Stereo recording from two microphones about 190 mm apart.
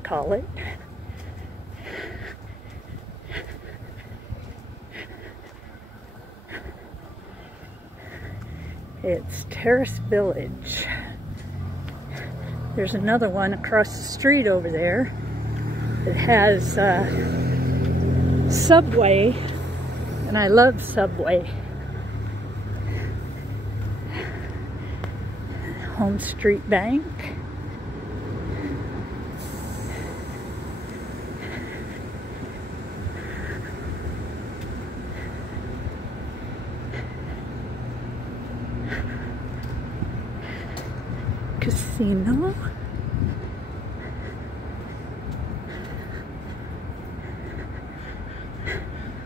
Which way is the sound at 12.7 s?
10° right (ahead or behind).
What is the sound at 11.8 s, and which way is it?
Vehicle, 10° right (ahead or behind).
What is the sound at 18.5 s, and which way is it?
Speech, 20° right (ahead or behind).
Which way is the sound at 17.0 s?
65° right (ahead or behind).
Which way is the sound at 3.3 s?
5° right (ahead or behind).